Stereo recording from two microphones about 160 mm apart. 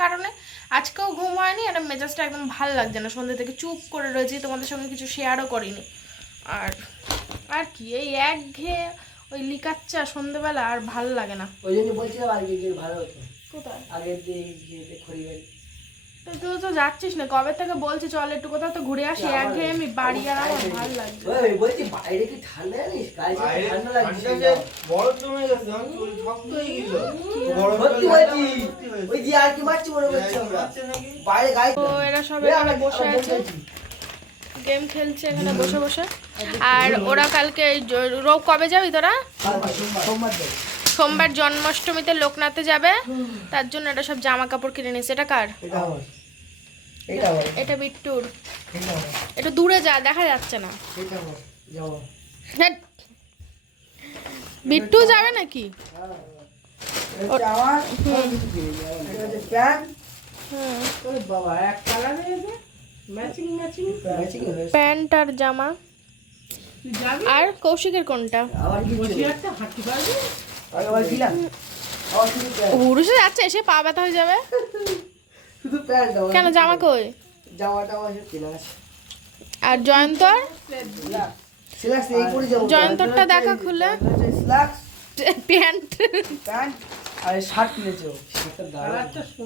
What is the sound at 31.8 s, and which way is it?
Speech, 10° right (ahead or behind).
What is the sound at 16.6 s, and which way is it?
A woman's voice, 10° left (ahead or behind).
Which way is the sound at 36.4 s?
5° right (ahead or behind).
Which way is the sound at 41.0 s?
Centre (ahead or behind).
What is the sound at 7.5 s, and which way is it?
Speech, 5° left (ahead or behind).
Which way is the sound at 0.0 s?
Centre (ahead or behind).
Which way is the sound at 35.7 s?
15° right (ahead or behind).